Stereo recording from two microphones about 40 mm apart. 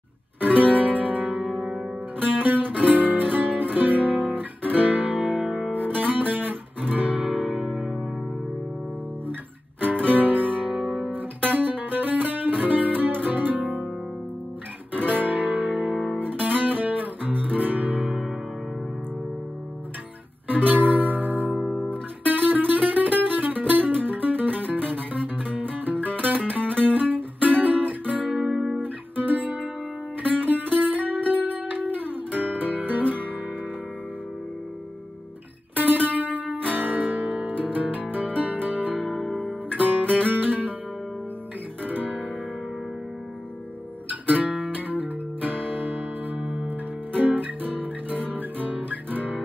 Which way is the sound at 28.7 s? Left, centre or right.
Right.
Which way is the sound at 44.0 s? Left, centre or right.
Right.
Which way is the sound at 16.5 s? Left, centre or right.
Right.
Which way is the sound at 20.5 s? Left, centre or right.
Right.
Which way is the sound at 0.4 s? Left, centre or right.
Right.